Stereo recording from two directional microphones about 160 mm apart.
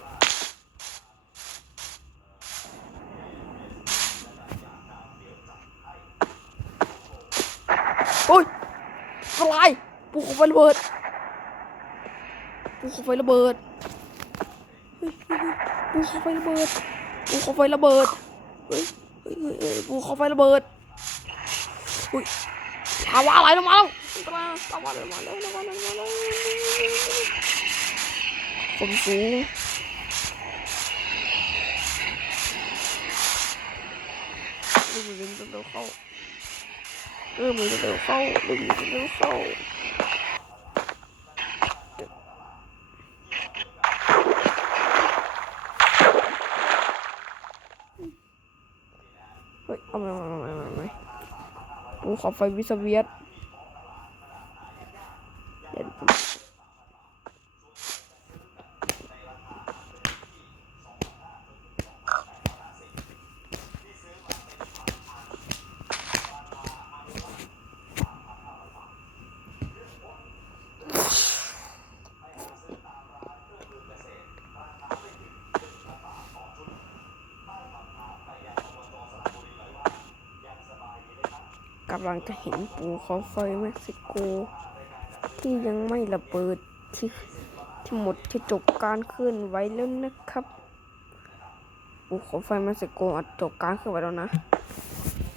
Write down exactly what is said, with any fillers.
โอ้ยอะไรปูขอไฟระเบิดปูขอไฟระเบิดปูขอไฟระเบิดปูขอไฟระเบิดเฮ้ยเฮ้ยเฮ้ยปูขอไฟระเบิดอุ้ยลาวาไหลลงมาแล้วลาวาไหลลงมาแล้วลาวาไหลลงมาแล้วความสูงเริ่มมีเร็วเข้าเริ่มมีเร็วเข้าเริ่มมีเร็วเข้าเฮ้ยเอามาเอามาเอามาปูขอไฟวิสเวียสกำลังจะเห็นปูเขาไฟเม็กซิโกที่ยังไม่ระเบิดที่ที่หมดที่จบการเคลื่อนไหวแล้วนะครับปูเขาไฟเม็กซิโกจบการเคลื่อนไหวแล้วนะ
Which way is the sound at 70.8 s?
10° right (ahead or behind).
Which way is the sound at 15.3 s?
70° right (ahead or behind).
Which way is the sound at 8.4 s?
70° right (ahead or behind).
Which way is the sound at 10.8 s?
70° right (ahead or behind).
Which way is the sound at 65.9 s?
10° right (ahead or behind).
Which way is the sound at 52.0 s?
5° left (ahead or behind).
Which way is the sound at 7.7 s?
90° right.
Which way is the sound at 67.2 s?
80° right.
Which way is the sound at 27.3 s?
65° right (ahead or behind).